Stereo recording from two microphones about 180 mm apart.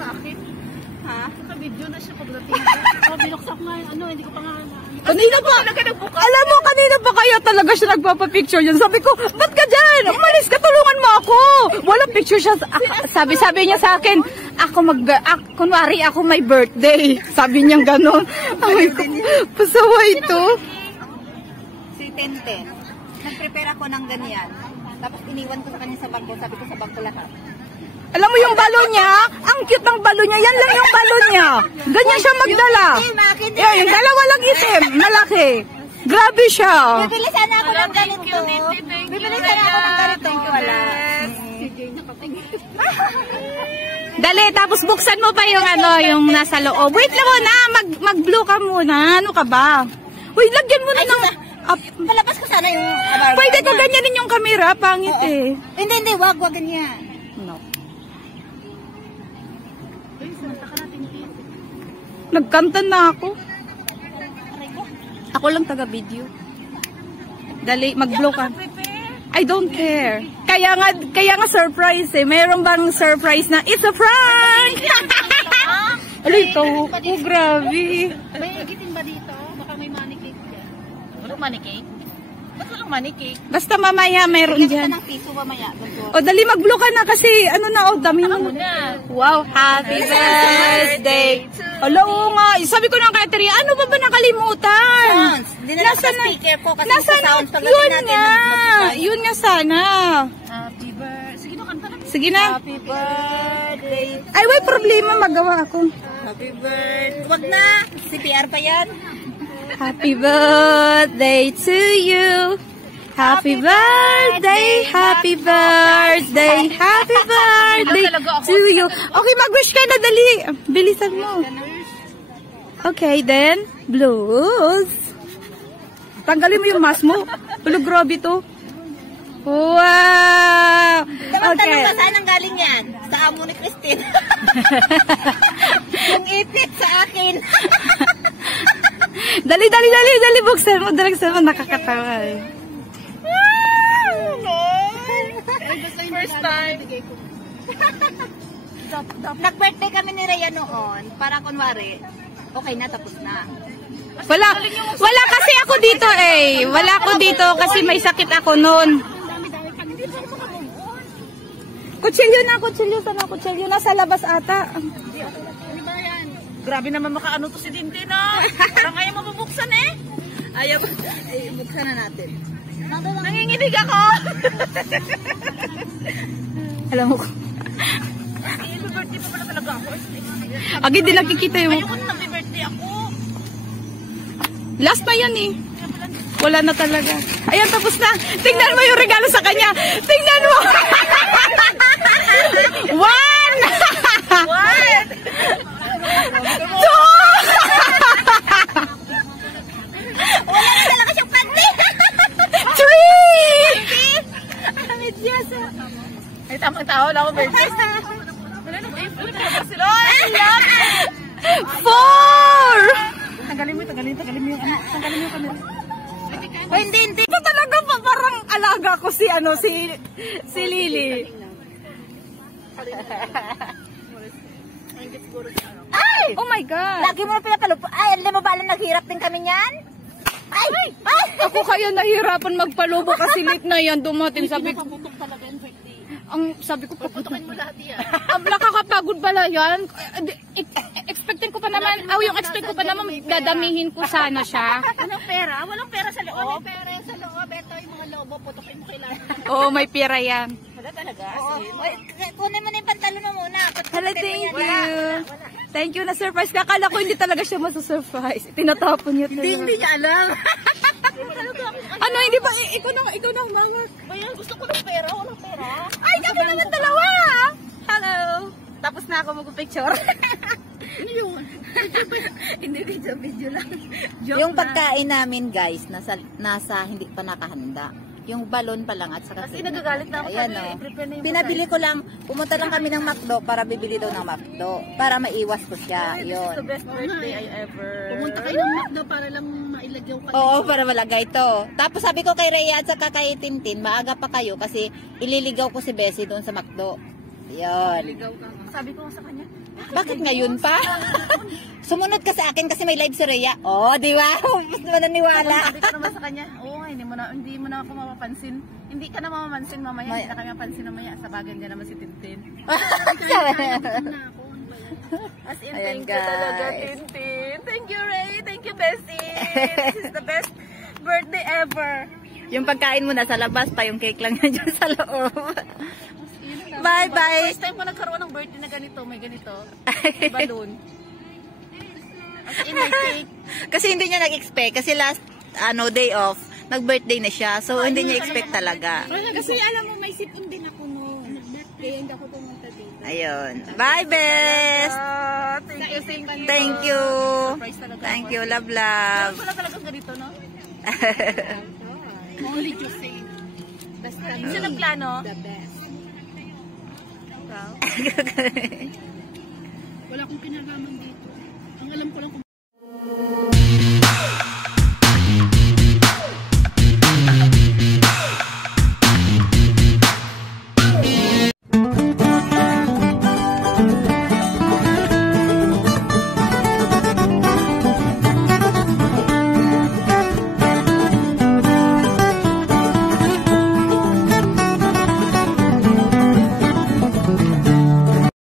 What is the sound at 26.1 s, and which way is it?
Speech, 45° left (ahead or behind).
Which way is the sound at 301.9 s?
40° left (ahead or behind).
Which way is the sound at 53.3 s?
10° left (ahead or behind).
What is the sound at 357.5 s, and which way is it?
Speech, 10° left (ahead or behind).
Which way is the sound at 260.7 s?
60° left (ahead or behind).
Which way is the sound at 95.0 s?
70° left (ahead or behind).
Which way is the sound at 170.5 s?
60° left (ahead or behind).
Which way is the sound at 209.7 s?
15° left (ahead or behind).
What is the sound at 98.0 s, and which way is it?
A woman's voice, 5° left (ahead or behind).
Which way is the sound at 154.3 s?
Centre (ahead or behind).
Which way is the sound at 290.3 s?
35° left (ahead or behind).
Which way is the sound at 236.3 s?
5° left (ahead or behind).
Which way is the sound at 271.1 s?
80° left.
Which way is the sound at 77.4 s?
Centre (ahead or behind).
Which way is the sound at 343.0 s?
10° left (ahead or behind).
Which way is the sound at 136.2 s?
60° left (ahead or behind).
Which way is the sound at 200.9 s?
70° left (ahead or behind).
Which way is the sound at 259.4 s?
75° left (ahead or behind).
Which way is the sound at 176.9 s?
15° left (ahead or behind).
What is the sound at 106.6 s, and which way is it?
Speech, 85° left.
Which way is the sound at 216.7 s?
65° left (ahead or behind).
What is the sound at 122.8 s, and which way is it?
Speech, centre (ahead or behind).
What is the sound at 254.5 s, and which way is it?
Female singing, 15° left (ahead or behind).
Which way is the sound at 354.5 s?
Centre (ahead or behind).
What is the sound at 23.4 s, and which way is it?
Speech, 45° left (ahead or behind).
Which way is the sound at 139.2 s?
Centre (ahead or behind).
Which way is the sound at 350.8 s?
10° left (ahead or behind).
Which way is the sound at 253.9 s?
10° right (ahead or behind).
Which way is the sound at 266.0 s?
60° right (ahead or behind).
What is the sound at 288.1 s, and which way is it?
Speech, 75° left (ahead or behind).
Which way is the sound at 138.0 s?
75° left (ahead or behind).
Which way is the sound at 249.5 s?
Centre (ahead or behind).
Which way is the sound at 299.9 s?
30° left (ahead or behind).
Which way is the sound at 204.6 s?
65° left (ahead or behind).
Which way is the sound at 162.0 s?
15° left (ahead or behind).